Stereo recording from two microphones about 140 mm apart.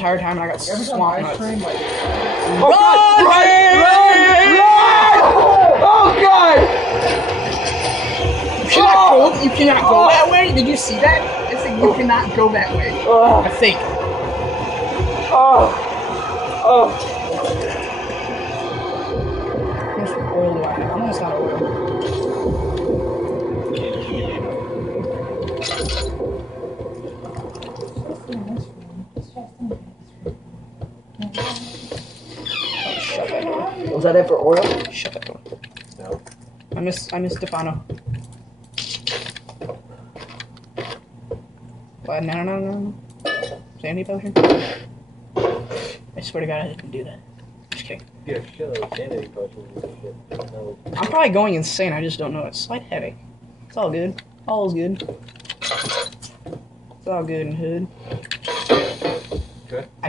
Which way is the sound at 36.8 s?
Centre (ahead or behind).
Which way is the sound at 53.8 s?
Centre (ahead or behind).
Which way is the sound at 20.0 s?
Centre (ahead or behind).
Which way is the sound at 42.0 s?
Centre (ahead or behind).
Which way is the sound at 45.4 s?
Centre (ahead or behind).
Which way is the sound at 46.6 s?
Centre (ahead or behind).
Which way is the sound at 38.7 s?
Centre (ahead or behind).